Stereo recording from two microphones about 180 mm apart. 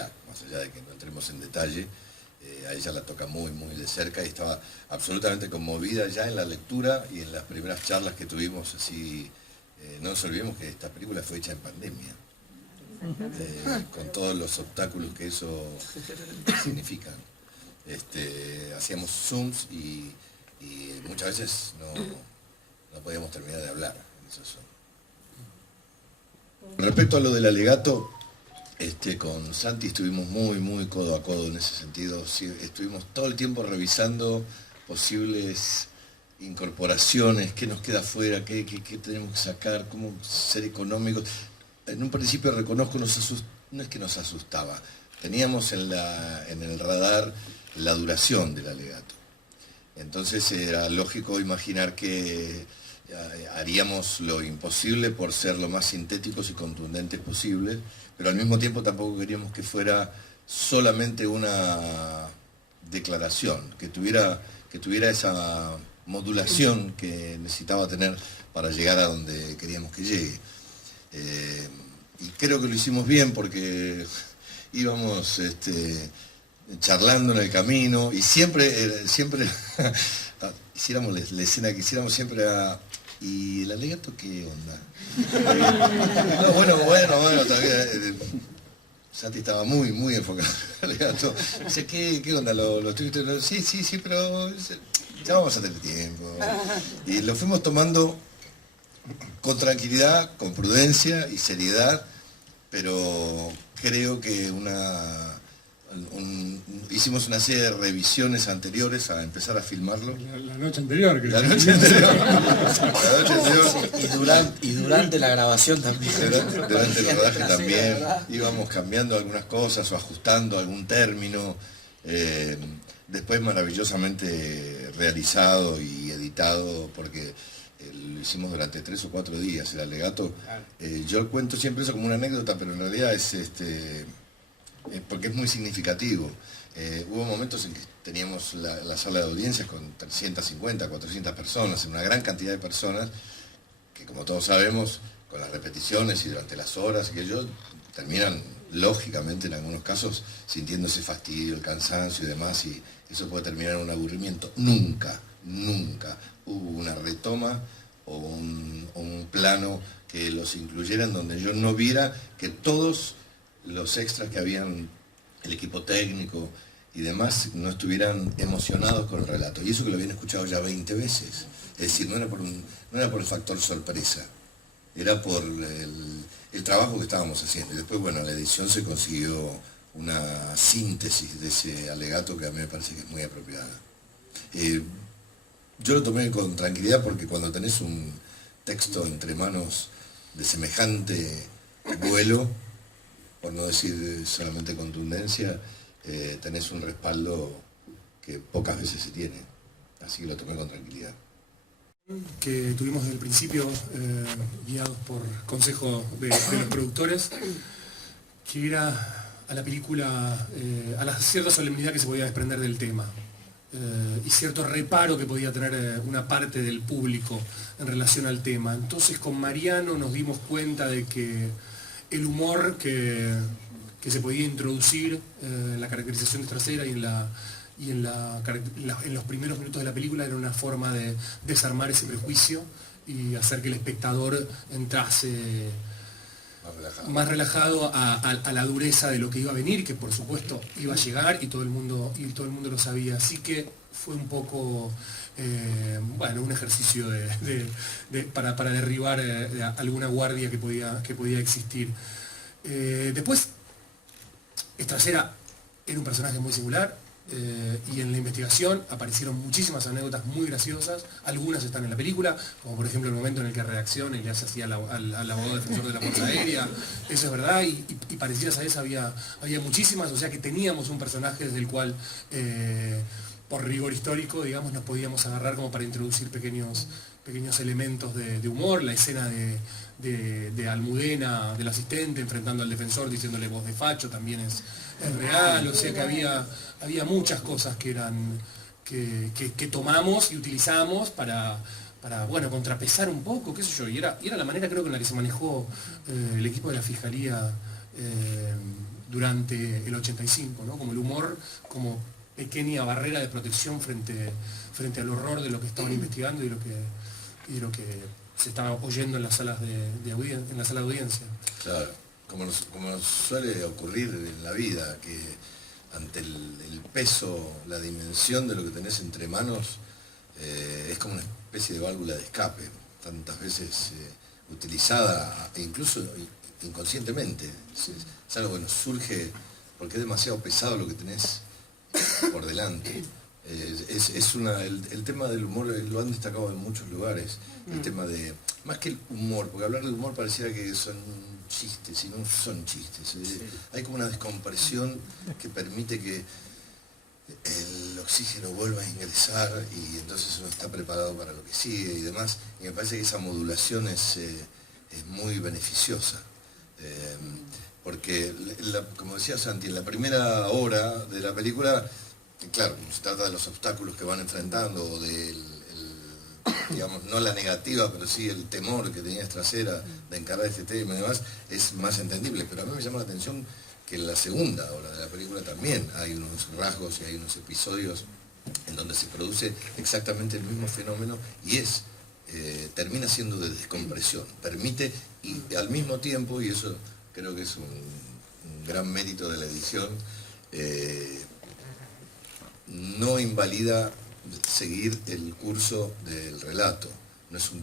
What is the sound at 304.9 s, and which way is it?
Speech, 60° left (ahead or behind).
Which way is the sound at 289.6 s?
60° left (ahead or behind).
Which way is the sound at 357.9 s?
60° left (ahead or behind).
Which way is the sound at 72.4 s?
50° left (ahead or behind).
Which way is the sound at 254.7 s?
60° left (ahead or behind).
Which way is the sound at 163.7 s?
50° left (ahead or behind).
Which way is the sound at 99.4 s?
50° left (ahead or behind).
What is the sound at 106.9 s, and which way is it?
Speech, 50° left (ahead or behind).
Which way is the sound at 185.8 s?
55° left (ahead or behind).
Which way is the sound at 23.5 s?
60° left (ahead or behind).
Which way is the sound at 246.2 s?
60° left (ahead or behind).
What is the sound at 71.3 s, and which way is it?
Mantra, 50° left (ahead or behind).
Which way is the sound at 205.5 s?
65° left (ahead or behind).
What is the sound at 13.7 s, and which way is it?
Speech, 55° left (ahead or behind).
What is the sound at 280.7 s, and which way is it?
A man's voice, 60° left (ahead or behind).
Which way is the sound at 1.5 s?
55° left (ahead or behind).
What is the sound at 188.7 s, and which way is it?
Speech, 55° left (ahead or behind).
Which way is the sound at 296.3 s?
60° left (ahead or behind).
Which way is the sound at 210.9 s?
55° left (ahead or behind).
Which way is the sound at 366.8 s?
60° left (ahead or behind).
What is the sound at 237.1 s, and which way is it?
Speech, 55° left (ahead or behind).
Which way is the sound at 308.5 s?
60° left (ahead or behind).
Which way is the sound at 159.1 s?
50° left (ahead or behind).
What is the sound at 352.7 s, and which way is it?
A man's voice, 60° left (ahead or behind).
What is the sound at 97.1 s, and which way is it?
Speech, 50° left (ahead or behind).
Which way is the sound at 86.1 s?
50° left (ahead or behind).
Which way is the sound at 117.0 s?
50° left (ahead or behind).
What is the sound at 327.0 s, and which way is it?
Speech, 60° left (ahead or behind).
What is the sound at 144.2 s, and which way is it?
A man's voice, 50° left (ahead or behind).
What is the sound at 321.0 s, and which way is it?
Speech, 60° left (ahead or behind).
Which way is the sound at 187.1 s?
60° left (ahead or behind).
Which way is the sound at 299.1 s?
60° left (ahead or behind).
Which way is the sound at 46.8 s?
50° left (ahead or behind).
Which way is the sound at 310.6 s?
60° left (ahead or behind).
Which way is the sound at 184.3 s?
55° left (ahead or behind).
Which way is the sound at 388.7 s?
60° left (ahead or behind).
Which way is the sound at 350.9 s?
60° left (ahead or behind).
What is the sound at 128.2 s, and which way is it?
A man's voice, 50° left (ahead or behind).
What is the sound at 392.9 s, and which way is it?
Speech, 60° left (ahead or behind).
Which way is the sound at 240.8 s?
60° left (ahead or behind).